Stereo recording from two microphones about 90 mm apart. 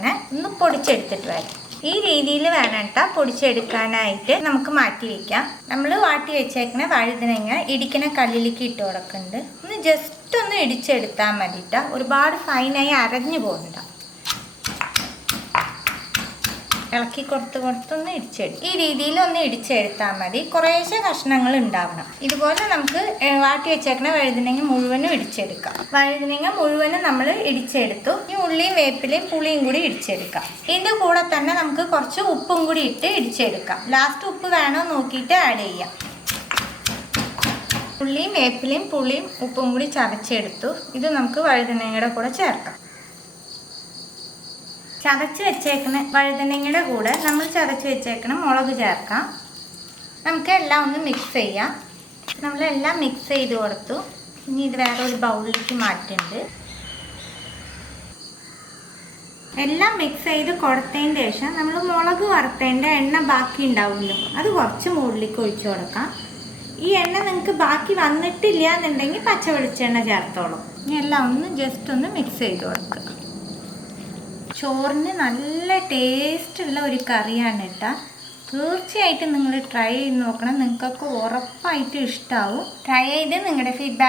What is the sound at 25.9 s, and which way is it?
A woman's voice, 20° right (ahead or behind).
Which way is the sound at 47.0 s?
Centre (ahead or behind).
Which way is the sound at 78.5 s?
5° right (ahead or behind).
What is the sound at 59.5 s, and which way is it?
A woman's voice, 15° right (ahead or behind).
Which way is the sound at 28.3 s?
Centre (ahead or behind).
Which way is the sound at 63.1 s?
20° right (ahead or behind).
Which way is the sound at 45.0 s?
15° right (ahead or behind).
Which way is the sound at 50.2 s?
5° right (ahead or behind).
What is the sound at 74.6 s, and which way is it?
A woman's voice, 15° right (ahead or behind).